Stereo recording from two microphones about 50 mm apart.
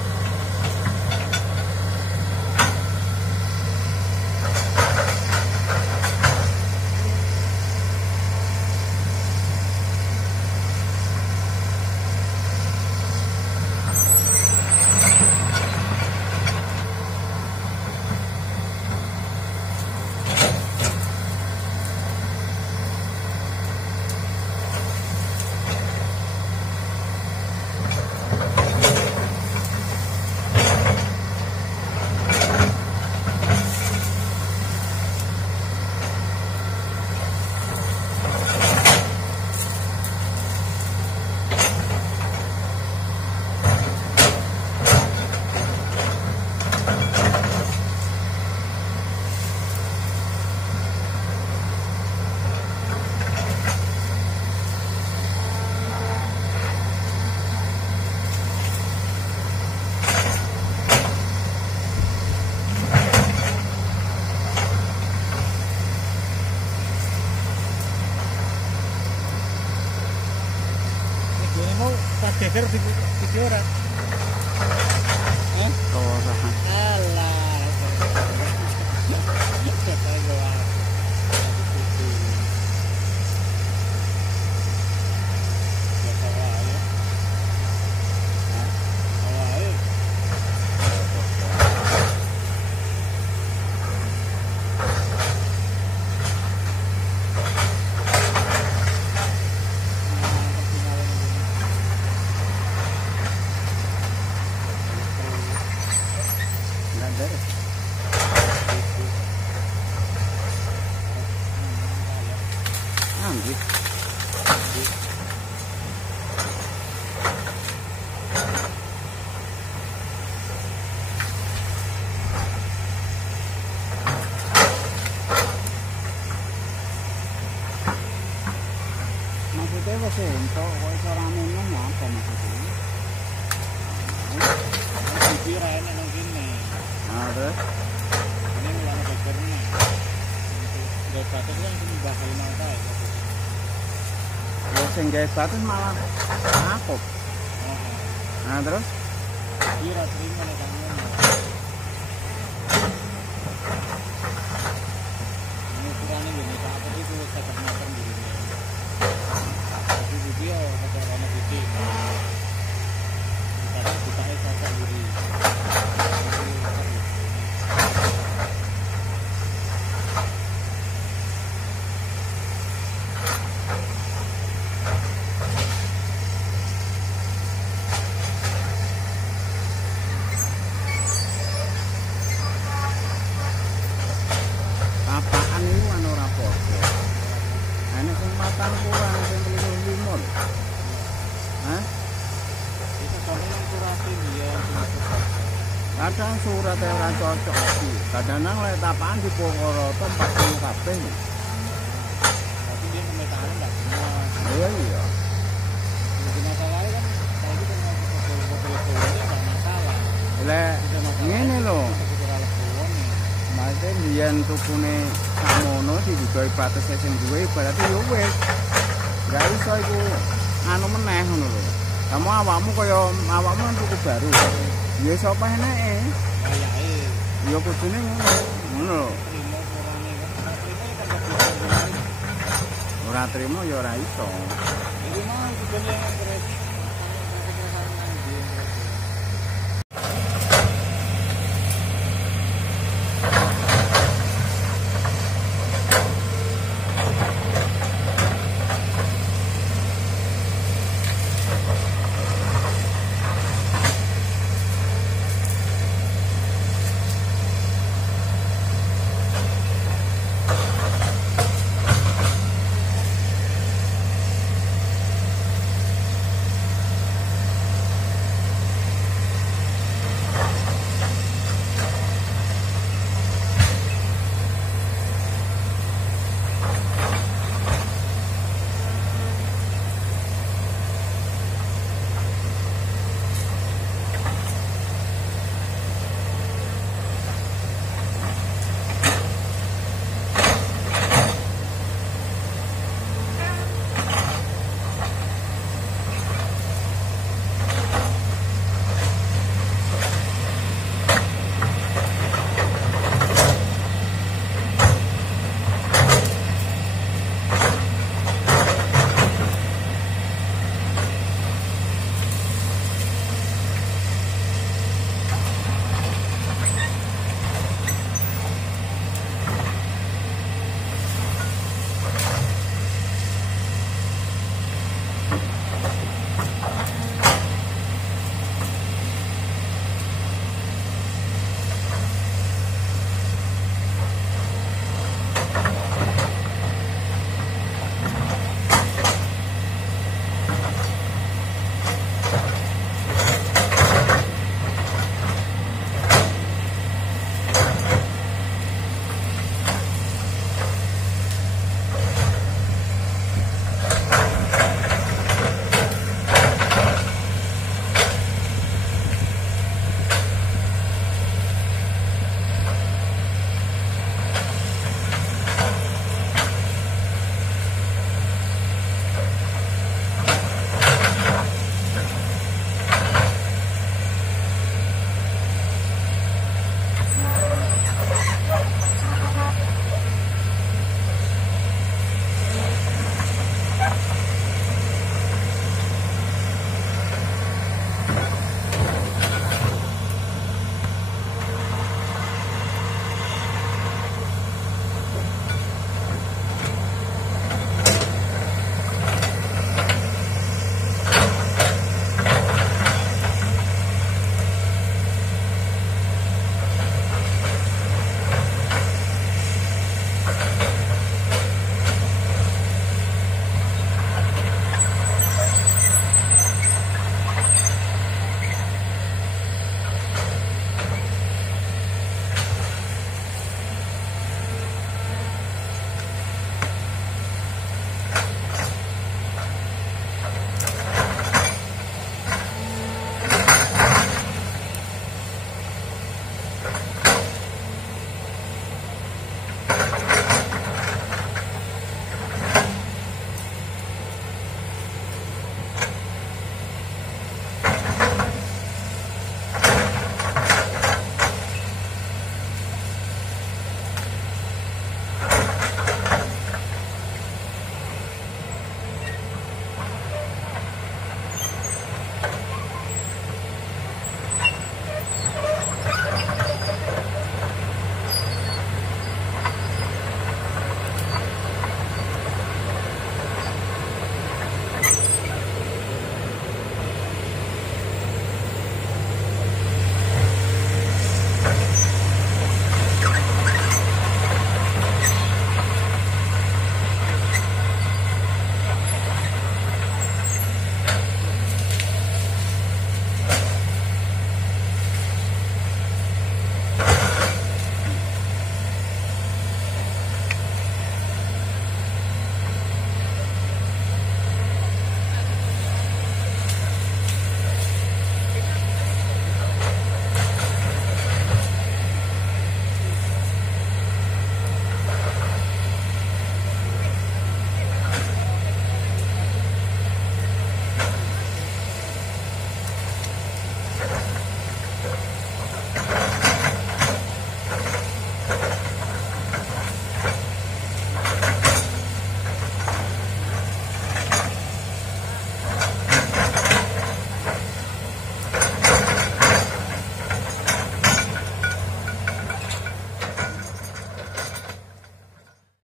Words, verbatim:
Geger di video ora. Eh? Ora. Alah. Anjir. Maksudnya wis entuk kok iso rame nang apa maksudnya? Iki ra enak nang kene. Ah, terus ini ulane bekernya. Gak batas kan itu bakal mata ya. Ya sing gawe batas malah apa? Nah, terus kira terima nek kamu. Ini ukurane ngene tak apa iki wis seket meter ngene. Tapi video ada ana titik. Kita kita satu diri. Matang kurang yang peluru limon. Hah? Itu kadang kurasi dia kadang surat yang ora cocok iki. Kadang-kadang lek tapaan dipokoro empat puluh kabeh. Tapi dia pemetaan enggak semua. Iya iya. Jadi masalahnya kan kayak gitu kan foto-foto enggak masalah. Lek ngene lho. Maksudnya biyen tukune samono dibuka batas sing duwe berarti yo wis gak iso iku anu meneh ngono lho. Kamu awakmu kaya awakmu kan tuku baru. Ya iso apa eneke? Ayake. Ya kudune ngono. Ngono lho. Ora trimo ya ora iso. Iki mah kudune resik.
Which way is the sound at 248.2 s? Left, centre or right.
Left.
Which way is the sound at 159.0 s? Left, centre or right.
Right.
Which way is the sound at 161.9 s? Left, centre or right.
Centre.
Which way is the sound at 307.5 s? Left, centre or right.
Left.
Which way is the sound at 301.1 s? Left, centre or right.
Left.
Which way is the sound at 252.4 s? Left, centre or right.
Centre.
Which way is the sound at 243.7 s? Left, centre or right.
Left.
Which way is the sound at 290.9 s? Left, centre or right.
Right.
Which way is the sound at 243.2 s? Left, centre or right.
Left.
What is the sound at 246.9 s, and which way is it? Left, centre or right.
Vehicle, left.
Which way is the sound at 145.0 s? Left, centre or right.
Centre.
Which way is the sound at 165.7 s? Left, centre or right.
Right.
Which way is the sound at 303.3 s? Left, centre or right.
Left.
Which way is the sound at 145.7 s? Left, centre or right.
Right.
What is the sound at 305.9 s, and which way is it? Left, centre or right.
Vehicle, left.